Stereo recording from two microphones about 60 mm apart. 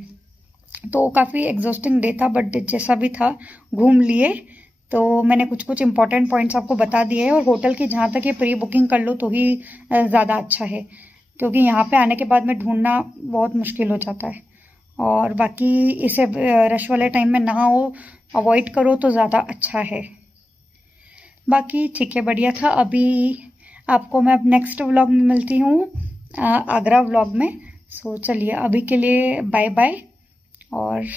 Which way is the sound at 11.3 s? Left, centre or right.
Right.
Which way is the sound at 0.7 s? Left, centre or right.
Right.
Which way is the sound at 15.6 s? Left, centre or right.
Right.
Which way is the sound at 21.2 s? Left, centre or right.
Right.